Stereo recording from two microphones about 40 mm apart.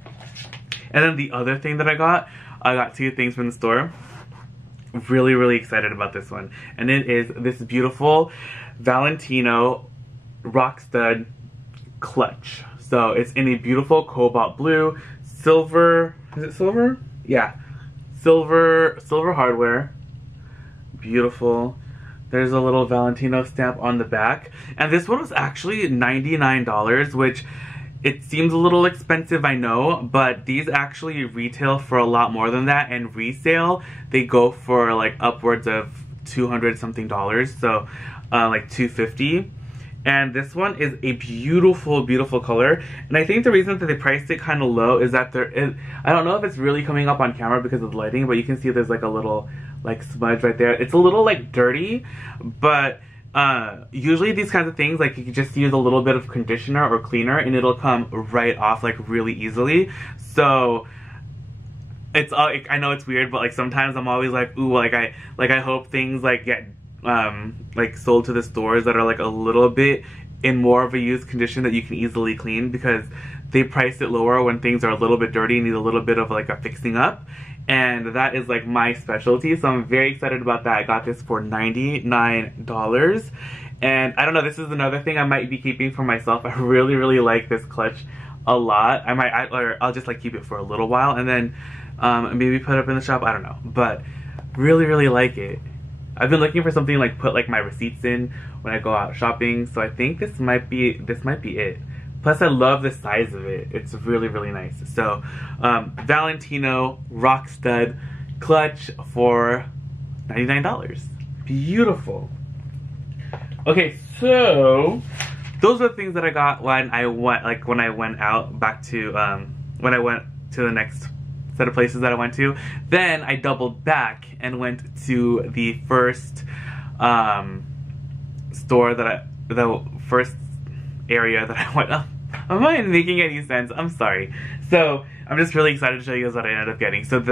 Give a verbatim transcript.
And then the other thing that I got, I got two things from the store. Really, really excited about this one. And it is this beautiful Valentino Rockstud clutch. So it's in a beautiful cobalt blue, silver, is it silver? Yeah, silver, silver hardware. Beautiful. There's a little Valentino stamp on the back. And this one was actually ninety-nine dollars, which it seems a little expensive, I know, but these actually retail for a lot more than that, and resale, they go for like upwards of two hundred something dollars, so uh, like two fifty. And this one is a beautiful, beautiful color. And I think the reason that they priced it kind of low is that there is, I don't know if it's really coming up on camera because of the lighting, but you can see there's like a little like smudge right there. It's a little like dirty, but uh, usually these kinds of things, like you can just use a little bit of conditioner or cleaner and it'll come right off like really easily. So it's, uh, I know it's weird, but like sometimes I'm always like, ooh, like I, like I hope things like get um like sold to the stores that are like a little bit in more of a used condition that you can easily clean, because they price it lower when things are a little bit dirty and need a little bit of like a fixing up, and that is like my specialty. So I'm very excited about that. I got this for ninety-nine dollars, and I don't know, this is another thing I might be keeping for myself. I really really like this clutch a lot. I might I, or I'll just like keep it for a little while and then um maybe put it up in the shop, I don't know, but really really like it. I've been looking for something like put like my receipts in when I go out shopping, so I think this might be this might be it. Plus I love the size of it. It's really really nice. So um, Valentino Rockstud clutch for ninety-nine dollars. Beautiful. Okay, so those are the things that I got when I went like when I went out back to um, when I went to the next set of places that I went to. Then I doubled back and went to the first um, store that I, the first area that I went up. Am I making any sense? I'm sorry. So I'm just really excited to show you guys what I ended up getting. So the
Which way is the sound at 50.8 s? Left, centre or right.
Right.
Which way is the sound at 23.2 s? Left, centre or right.
Centre.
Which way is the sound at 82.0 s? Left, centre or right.
Centre.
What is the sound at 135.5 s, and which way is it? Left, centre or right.
Speech, centre.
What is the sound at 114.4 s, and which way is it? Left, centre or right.
Speech, left.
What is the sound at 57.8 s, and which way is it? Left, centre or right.
Speech, centre.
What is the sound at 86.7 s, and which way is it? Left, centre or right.
A man's voice, centre.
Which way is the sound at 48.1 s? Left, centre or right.
Right.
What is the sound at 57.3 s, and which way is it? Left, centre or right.
Speech, left.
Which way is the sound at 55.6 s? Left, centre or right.
Left.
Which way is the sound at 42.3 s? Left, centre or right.
Left.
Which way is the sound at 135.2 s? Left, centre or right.
Centre.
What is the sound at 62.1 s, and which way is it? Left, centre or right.
Speech, centre.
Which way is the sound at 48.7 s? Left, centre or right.
Centre.